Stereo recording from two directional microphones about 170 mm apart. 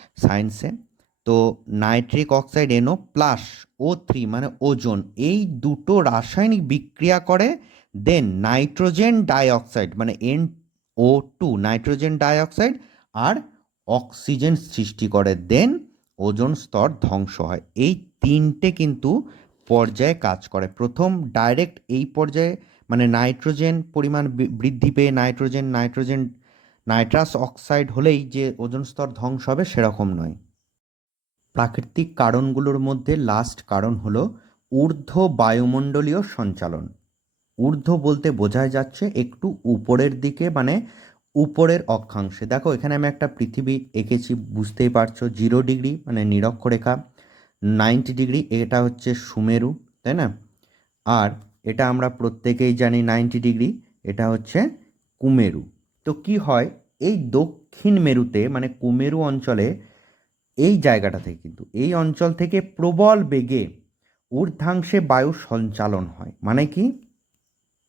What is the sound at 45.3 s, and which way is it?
Speech, 20° right (ahead or behind).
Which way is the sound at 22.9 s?
30° right (ahead or behind).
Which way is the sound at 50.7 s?
25° right (ahead or behind).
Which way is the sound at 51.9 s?
15° right (ahead or behind).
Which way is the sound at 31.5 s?
30° right (ahead or behind).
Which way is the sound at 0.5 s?
35° right (ahead or behind).